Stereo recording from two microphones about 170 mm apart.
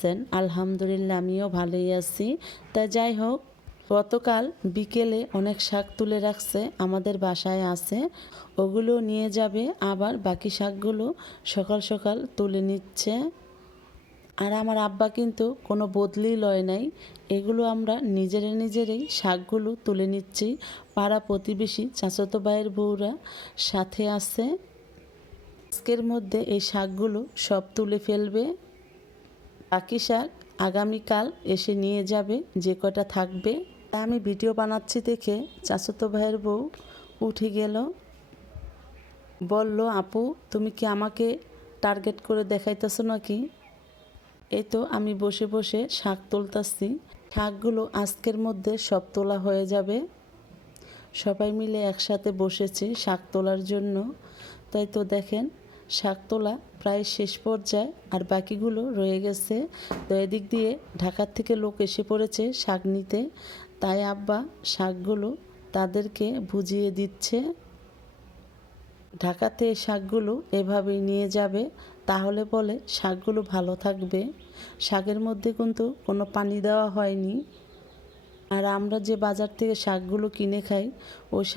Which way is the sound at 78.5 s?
25° left (ahead or behind).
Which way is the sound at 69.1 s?
25° left (ahead or behind).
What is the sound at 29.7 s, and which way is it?
A woman's voice, 25° left (ahead or behind).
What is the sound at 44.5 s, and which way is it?
Speech, 25° left (ahead or behind).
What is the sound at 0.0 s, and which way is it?
A woman's voice, 30° left (ahead or behind).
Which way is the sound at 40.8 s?
20° left (ahead or behind).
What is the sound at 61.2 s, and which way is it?
A woman's voice, 25° left (ahead or behind).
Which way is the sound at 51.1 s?
20° left (ahead or behind).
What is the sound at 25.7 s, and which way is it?
A woman's voice, 20° left (ahead or behind).